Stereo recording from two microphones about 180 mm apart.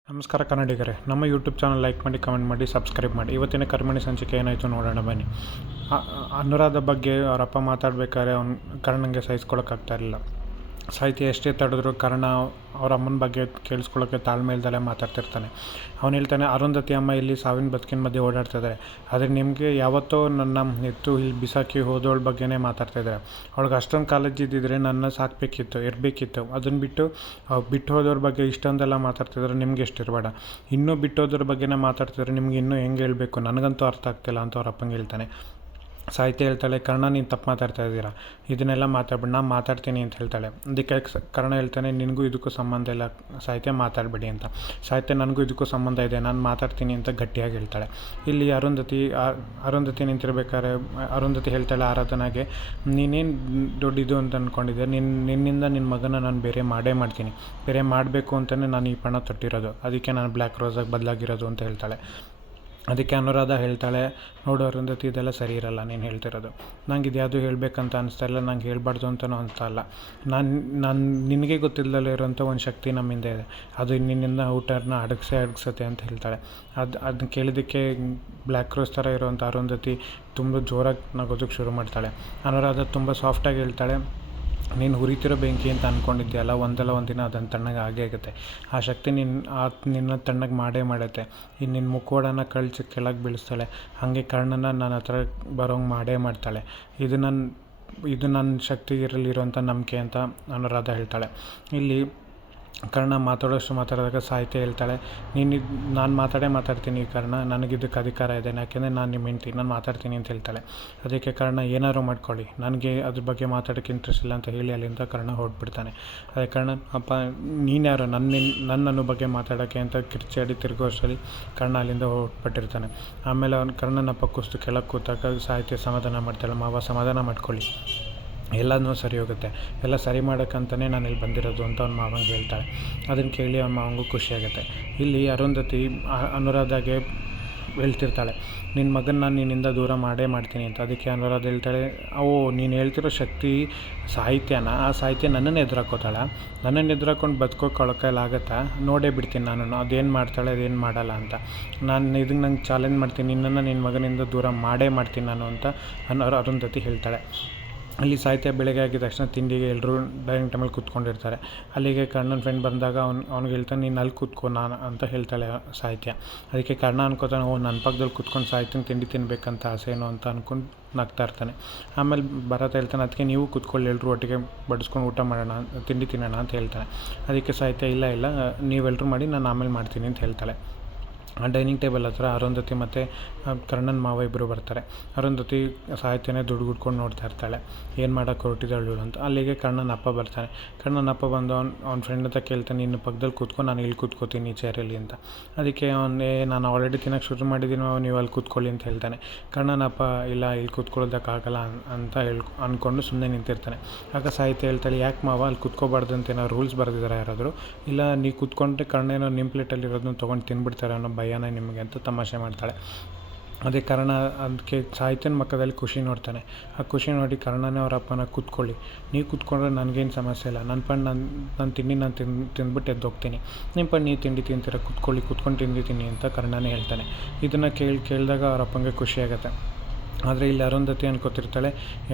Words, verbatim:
ನಮಸ್ಕಾರ ಕನ್ನಡಿಗರೇ, ನಮ್ಮ YouTube channel like ಮಾಡಿ, ಕಮೆಂಟ್ ಮಾಡಿ, ಸಬ್ಸ್ಕ್ರೈಬ್ ಮಾಡಿ. ಇವತ್ತಿನ ಕರ್ಮಣಿ ಸಂಚಿಕೆ ಏನಾಯಿತು ನೋಡೋಣ ಬನ್ನಿ. ಅನುರಾಧ ಬಗ್ಗೆ ಅವ್ರ ಅಪ್ಪ ಮಾತಾಡ್ಬೇಕಾದ್ರೆ ಅವ್ನು ಕರ್ಣಂಗೆ ಸಹಿಸ್ಕೊಳಕ್ಕಾಗ್ತಾಯಿರಲಿಲ್ಲ. ಸಾಹಿತ್ಯ ಎಷ್ಟೇ ತಡೆದ್ರು ಕರ್ಣ ಅವ್ರ ಅಮ್ಮನ ಬಗ್ಗೆ ಕೇಳಿಸ್ಕೊಳ್ಳೋಕ್ಕೆ ತಾಳ್ಮೆ ಇಲ್ದಲೇ ಮಾತಾಡ್ತಿರ್ತಾನೆ. ಅವನು ಹೇಳ್ತಾನೆ, ಅರುಂಧತಿ ಅಮ್ಮ ಇಲ್ಲಿ ಸಾವಿನ ಬದುಕಿನ ಮಧ್ಯೆ ಓಡಾಡ್ತಿದ್ದಾರೆ, ಆದರೆ ನಿಮಗೆ ಯಾವತ್ತೋ ನನ್ನ ಎತ್ತು ಇಲ್ಲಿ ಬಿಸಾಕಿ ಹೋದವಳ ಬಗ್ಗೆನೇ ಮಾತಾಡ್ತಾಯಿದ್ದಾರೆ. ಅವಳಿಗೆ ಅಷ್ಟೊಂದು ಕಾಲೇಜ್ ಇದ್ದಿದ್ರೆ ನನ್ನ ಸಾಕಬೇಕಿತ್ತು, ಇರಬೇಕಿತ್ತು. ಅದನ್ನು ಬಿಟ್ಟು ಬಿಟ್ಟು ಹೋದವ್ರ ಬಗ್ಗೆ ಇಷ್ಟೊಂದೆಲ್ಲ ಮಾತಾಡ್ತಿದ್ರೆ ನಿಮ್ಗೆ ಎಷ್ಟಿರಬೇಡ. ಇನ್ನೂ ಬಿಟ್ಟು ಹೋದವ್ರ ಬಗ್ಗೆನೇ ಮಾತಾಡ್ತಿದ್ರೆ ನಿಮ್ಗೆ ಇನ್ನೂ ಹೆಂಗೆ ಹೇಳಬೇಕು, ನನಗಂತೂ ಅರ್ಥ ಆಗ್ತಿಲ್ಲ ಅಂತ ಅವ್ರ ಅಪ್ಪಂಗೆ ಹೇಳ್ತಾನೆ. ಸಾಹಿತ್ಯ ಹೇಳ್ತಾಳೆ, ಕರ್ಣ ನೀನು ತಪ್ಪು ಮಾತಾಡ್ತಾ ಇದ್ದೀರಾ, ಇದನ್ನೆಲ್ಲ ಮಾತಾಡ್ಬೇಡಿ, ನಾನು ಮಾತಾಡ್ತೀನಿ ಅಂತ ಹೇಳ್ತಾಳೆ. ಅದಕ್ಕೆ ಕರ್ಣ ಹೇಳ್ತಾನೆ, ನಿನಗೂ ಇದಕ್ಕೂ ಸಂಬಂಧ ಇಲ್ಲ ಸಾಹಿತ್ಯ, ಮಾತಾಡಬೇಡಿ ಅಂತ. ಸಾಹಿತ್ಯ ನನಗೂ ಇದಕ್ಕೂ ಸಂಬಂಧ ಇದೆ, ನಾನು ಮಾತಾಡ್ತೀನಿ ಅಂತ ಗಟ್ಟಿಯಾಗಿ ಹೇಳ್ತಾಳೆ. ಇಲ್ಲಿ ಅರುಂಧತಿ ಅರುಂಧತಿ ನಿಂತಿರ್ಬೇಕಾದ್ರೆ ಅರುಂಧತಿ ಹೇಳ್ತಾಳೆ ಆರಾಧನಾಗೆ, ನೀನೇನು ದೊಡ್ಡಿದು ಅಂತ ಅಂದ್ಕೊಂಡಿದ್ದೆ, ನಿನ್ನ ನಿನ್ನಿಂದ ನಿನ್ನ ಮಗನ ನಾನು ಬೇರೆ ಮಾಡೇ ಮಾಡ್ತೀನಿ, ಬೇರೆ ಮಾಡಬೇಕು ಅಂತಲೇ ನಾನು ಈ ಪಣ ತೊಟ್ಟಿರೋದು, ಅದಕ್ಕೆ ನಾನು ಬ್ಲ್ಯಾಕ್ ರೋಸಾಗಿ ಬದಲಾಗಿರೋದು ಅಂತ ಹೇಳ್ತಾಳೆ. ಅದಕ್ಕೆ ಅನುರಾಧ ಹೇಳ್ತಾಳೆ, ನೋಡು ಅರುಂಧತಿ, ಇದೆಲ್ಲ ಸರಿ ಇರಲ್ಲ ನೀನು ಹೇಳ್ತಿರೋದು. ನಂಗೆ ಇದು ಯಾವುದು ಹೇಳಬೇಕಂತ ಅನಿಸ್ತಾ ಇಲ್ಲ, ನಂಗೆ ಹೇಳಬಾರ್ದು ಅಂತಲೂ ಅನಿಸ್ತಾ ಇಲ್ಲ. ನಾನು ನಾನು ನಿನಗೆ ಗೊತ್ತಿಲ್ಲದಲ್ಲೇ ಇರೋಂಥ ಒಂದು ಶಕ್ತಿ ನಮ್ಮಿಂದ ಇದೆ, ಅದು ನಿನ್ನಿಂದ ಊಟನ ಅಡಗಿಸೇ ಅಡಗಿಸುತ್ತೆ ಅಂತ ಹೇಳ್ತಾಳೆ. ಅದು ಅದನ್ನ ಕೇಳಿದ್ದಕ್ಕೆ ಬ್ಲ್ಯಾಕ್ ರೋಸ್ ಥರ ಇರೋವಂಥ ಅರುಂಧತಿ ತುಂಬ ಜೋರಾಗಿ ನಗೋದಕ್ಕೆ ಶುರು ಮಾಡ್ತಾಳೆ. ಅನುರಾಧ ತುಂಬ ಸಾಫ್ಟಾಗಿ ಹೇಳ್ತಾಳೆ, ನೀನು ಹುರಿತಿರೋ ಬೆಂಕಿ ಅಂತ ಅಂದ್ಕೊಂಡಿದ್ದೀಯಲ್ಲ, ಒಂದಲ್ಲ ಒಂದಿನ ಅದನ್ನು ತಣ್ಣಗೆ ಆಗೇ ಆಗುತ್ತೆ. ಆ ಶಕ್ತಿ ನಿನ್ನ ಆ ನಿನ್ನ ತಣ್ಣಗೆ ಮಾಡೇ ಮಾಡುತ್ತೆ. ಇನ್ನು ನಿನ್ನ ಮುಖವಾಡನ ಕಳ್ಸಿ ಕೆಳಗೆ ಬೀಳಿಸ್ತಾಳೆ, ಹಾಗೆ ಕರ್ಣನ ನನ್ನ ಹತ್ರ ಬರೋಂಗೆ ಮಾಡೇ ಮಾಡ್ತಾಳೆ. ಇದು ನನ್ನ ಇದು ನನ್ನ ಶಕ್ತಿಗಿರಲಿರೋಂಥ ನಂಬಿಕೆ ಅಂತ ಅನುರಾಧ ಹೇಳ್ತಾಳೆ. ಇಲ್ಲಿ ಕರ್ಣ ಮಾತಾಡೋಷ್ಟು ಮಾತಾಡಿದಾಗ ಸಾಹಿತ್ಯ ಹೇಳ್ತಾಳೆ, ನೀನು ನಾನು ಮಾತಾಡೇ ಮಾತಾಡ್ತೀನಿ ಕರ್ಣ, ನನಗಿದ್ದಕ್ಕೆ ಅಧಿಕಾರ ಇದೆ, ಯಾಕೆಂದರೆ ನಾನು ನಿಮ್ಮ ಹೆಂಡ್ತಿ, ನಾನು ಮಾತಾಡ್ತೀನಿ ಅಂತ ಹೇಳ್ತಾಳೆ. ಅದಕ್ಕೆ ಕರ್ಣ, ಏನಾದ್ರು ಮಾಡ್ಕೊಳ್ಳಿ, ನನಗೆ ಅದ್ರ ಬಗ್ಗೆ ಮಾತಾಡೋಕ್ಕೆ ಇಂಟ್ರೆಸ್ಟ್ ಇಲ್ಲ ಅಂತ ಹೇಳಿ ಅಲ್ಲಿಂದ ಕರ್ಣ ಹೊರಟ್ಬಿಡ್ತಾನೆ. ಅದೇ ಕರ್ಣ, ಅಪ್ಪ ನೀನ್ಯಾರು ನನ್ನ ನನ್ನ ಬಗ್ಗೆ ಮಾತಾಡೋಕ್ಕೆ ಅಂತ ಕಿರ್ಚಾಡಿ ತಿರುಗೋ ಅಷ್ಟರಲ್ಲಿ ಕರ್ಣ ಅಲ್ಲಿಂದ ಹೊರಟ್ಬಿಟ್ಟಿರ್ತಾನೆ. ಆಮೇಲೆ ಅವ್ನು ಕರ್ಣನಪ್ಪ ಕುಸ್ತು ಕೆಳಗೆ ಕೂತಾಗ ಸಾಹಿತ್ಯ ಸಮಾಧಾನ ಮಾಡ್ತಾಳೆ, ಮಾವ ಸಮಾಧಾನ ಮಾಡ್ಕೊಳ್ಳಿ, ಎಲ್ಲನೂ ಸರಿ ಹೋಗುತ್ತೆ, ಎಲ್ಲ ಸರಿ ಮಾಡೋಕ್ಕಂತಲೇ ನಾನು ಇಲ್ಲಿ ಬಂದಿರೋದು ಅಂತ ಅವ್ನ ಮಾವಂಗೆ ಹೇಳ್ತಾಳೆ. ಅದನ್ನು ಕೇಳಿ ಅವ್ನ ಮಾವಂಗೂ ಖುಷಿಯಾಗುತ್ತೆ. ಇಲ್ಲಿ ಅರುಂಧತಿ ಅನುರಾಧಾಗೆ ಹೇಳ್ತಿರ್ತಾಳೆ, ನಿನ್ನ ಮಗನ ನಿನ್ನಿಂದ ದೂರ ಮಾಡೇ ಮಾಡ್ತೀನಿ ಅಂತ. ಅದಕ್ಕೆ ಅನುರಾಧ ಹೇಳ್ತಾಳೆ, ಓ ನೀನು ಹೇಳ್ತಿರೋ ಶಕ್ತಿ ಸಾಹಿತ್ಯನ, ಆ ಸಾಹಿತ್ಯ ನನ್ನನ್ನು ಎದುರಾಕೋತಾಳೆ, ನನ್ನನ್ನು ಎದುರಾಕೊಂಡು ಬದುಕೋಕ್ಕೊಳಕಲ್ಲಾಗತ್ತಾ, ನೋಡೇ ಬಿಡ್ತೀನಿ ನಾನು, ಅದೇನು ಮಾಡ್ತಾಳೆ ಅದೇನು ಮಾಡಲ್ಲ ಅಂತ. ನಾನು ಇದಕ್ಕೆ ನಂಗೆ ಚಾಲೆಂಜ್ ಮಾಡ್ತೀನಿ, ನಿನ್ನನ್ನು ನಿನ್ನ ಮಗನಿಂದ ದೂರ ಮಾಡೇ ಮಾಡ್ತೀನಿ ನಾನು ಅಂತ ಅನ್ನೋ ಅರುಂಧತಿ ಹೇಳ್ತಾಳೆ. ಅಲ್ಲಿ ಸಾಹಿತ್ಯ ಬೆಳಗ್ಗೆ ಆಗಿದ ತಕ್ಷಣ ತಿಂಡಿಗೆ ಎಲ್ಲರೂ ಡೈನಿಂಗ್ ಟೇಬಲ್ ಕೂತ್ಕೊಂಡಿರ್ತಾರೆ. ಅಲ್ಲಿಗೆ ಕರ್ಣನ ಫ್ರೆಂಡ್ ಬಂದಾಗ ಅವ್ನು ಅವ್ನಿಗೆ ಹೇಳ್ತಾನೆ, ನೀನು ಅಲ್ಲಿ ಕೂತ್ಕೊ ನಾನು ಅಂತ ಹೇಳ್ತಾಳೆ ಸಾಹಿತ್ಯ. ಅದಕ್ಕೆ ಕರ್ಣ ಅನ್ಕೋತಾನೆ, ಓ ನನ್ನ ಪಕ್ಕದಲ್ಲಿ ಕೂತ್ಕೊಂಡು ಸಾಹಿತ್ಯನ ತಿಂಡಿ ತಿನ್ನಬೇಕಂತ ಆಸೆನೋ ಅಂತ ಅಂದ್ಕೊಂಡು ನಗ್ತಾ ಇರ್ತಾನೆ. ಆಮೇಲೆ ಭರತ ಹೇಳ್ತಾನೆ, ಅದಕ್ಕೆ ನೀವು ಕೂತ್ಕೊಳ್ಳಿ, ಎಲ್ಲರೂ ಒಟ್ಟಿಗೆ ಬಡಿಸ್ಕೊಂಡು ಊಟ ಮಾಡೋಣ, ತಿಂಡಿ ತಿನ್ನೋಣ ಅಂತ ಹೇಳ್ತಾನೆ. ಅದಕ್ಕೆ ಸಾಹಿತ್ಯ, ಇಲ್ಲ ಇಲ್ಲ ನೀವೆಲ್ಲರೂ ಮಾಡಿ, ನಾನು ಆಮೇಲೆ ಮಾಡ್ತೀನಿ ಅಂತ ಹೇಳ್ತಾಳೆ. ಆ ಡೈನಿಂಗ್ ಟೇಬಲ್ ಹತ್ರ ಅರುಂಧತಿ ಮತ್ತು ಕರ್ಣನ ಮಾವ ಇಬ್ಬರು ಬರ್ತಾರೆ. ಅರುಂಧತಿ ಸಾಹಿತ್ಯನೇ ದುಡ್ಡು ಗುಡ್ಕೊಂಡು ನೋಡ್ತಾ ಇರ್ತಾಳೆ, ಏನು ಮಾಡೋಕ್ಕೆ ಹೊರಟಿದ್ದಾಳು ಅಂತ. ಅಲ್ಲಿಗೆ ಕರ್ಣನ ಅಪ್ಪ ಬರ್ತಾನೆ. ಕರ್ಣನ ಅಪ್ಪ ಬಂದು ಅವ್ನು ಅವ್ನ ಫ್ರೆಂಡ್ ಹತ್ರ ಕೇಳ್ತಾನೆ, ನಿನ್ನ ಪಕ್ಕದಲ್ಲಿ ಕೂತ್ಕೊಂಡು ನಾನು ಇಲ್ಲಿ ಕೂತ್ಕೋತೀನಿ ಚೇರಲ್ಲಿ ಅಂತ. ಅದಕ್ಕೆ ಅವನೇ, ನಾನು ಆಲ್ರೆಡಿ ತಿನ್ನೋಕ್ಕೆ ಶುರು ಮಾಡಿದ್ದೀನಿ, ನೀವು ಅಲ್ಲಿ ಕೂತ್ಕೊಳ್ಳಿ ಅಂತ ಹೇಳ್ತಾನೆ. ಕರ್ಣನ ಅಪ್ಪ, ಇಲ್ಲ ಇಲ್ಲಿ ಕೂತ್ಕೊಳ್ಳೋದಕ್ಕಾಗಲ್ಲ ಅಂತ ಹೇಳಿ ಅಂದ್ಕೊಂಡು ಸುಮ್ಮನೆ ನಿಂತಿರ್ತಾನೆ. ಆಗ ಸಾಹಿತ್ಯ ಹೇಳ್ತಾಳೆ, ಯಾಕೆ ಮಾವ ಅಲ್ಲಿ ಕೂತ್ಕೋಬಾರ್ದು ಅಂತ ಏನೋ ರೂಲ್ಸ್ ಬರೆದಿದ್ದಾರೆ ಯಾರಾದರೂ, ಇಲ್ಲ ನೀವು ಕೂತ್ಕೊಂಡ್ರೆ ಕರ್ಣೇನೋ ನಿಮ್ಮ ಪ್ಲೇಟಲ್ಲಿ ಇರೋದನ್ನ ತೊಗೊಂಡು ತಿನ್ಬಿಡ್ತಾರೆ ಅನ್ನೋ ಭಯನೇ ನಿಮಗೆ ಅಂತ ತಮಾಷೆ ಮಾಡ್ತಾಳೆ. ಅದೇ ಕರ್ಣ ಅದಕ್ಕೆ ಸಾಹಿತ್ಯನ ಮಕ್ಕದಲ್ಲಿ ಖುಷಿ ನೋಡ್ತಾನೆ. ಆ ಖುಷಿ ನೋಡಿ ಕರ್ಣನೇ ಅವ್ರ ಅಪ್ಪನ, ಕೂತ್ಕೊಳ್ಳಿ, ನೀವು ಕೂತ್ಕೊಂಡ್ರೆ ನನಗೇನು ಸಮಸ್ಯೆ ಇಲ್ಲ, ನನ್ನ ಪಣ್ಣು ನಾನು ನಾನು ತಿಂಡಿ ನಾನು ತಿಂದು ತಿಂದ್ಬಿಟ್ಟು ಎದ್ದೋಗ್ತೀನಿ, ನಿಮ್ಮ ಪಣ್ಣು ನೀವು ತಿಂಡಿ ತಿಂತೀರ, ಕೂತ್ಕೊಳ್ಳಿ, ಕೂತ್ಕೊಂಡು ತಿಂದಿದ್ದೀನಿ ಅಂತ ಕರ್ಣನೇ ಹೇಳ್ತಾನೆ. ಇದನ್ನು ಕೇಳಿ ಕೇಳಿದಾಗ ಅವ್ರ ಅಪ್ಪಂಗೆ ಖುಷಿಯಾಗತ್ತೆ. ಆದರೆ ಇಲ್ಲಿ ಅರುಂಧತಿ ಅನ್ಕೋತಿರ್ತಾಳೆ,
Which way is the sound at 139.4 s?
30° right (ahead or behind).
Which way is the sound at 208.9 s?
35° right (ahead or behind).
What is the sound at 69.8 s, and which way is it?
A man's voice, 30° right (ahead or behind).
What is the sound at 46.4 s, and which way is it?
Speech, 30° right (ahead or behind).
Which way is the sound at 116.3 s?
35° right (ahead or behind).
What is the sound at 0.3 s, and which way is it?
Speech, 30° right (ahead or behind).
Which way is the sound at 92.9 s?
35° right (ahead or behind).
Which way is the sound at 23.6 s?
30° right (ahead or behind).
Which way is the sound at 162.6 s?
30° right (ahead or behind).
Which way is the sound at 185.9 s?
30° right (ahead or behind).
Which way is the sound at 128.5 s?
35° right (ahead or behind).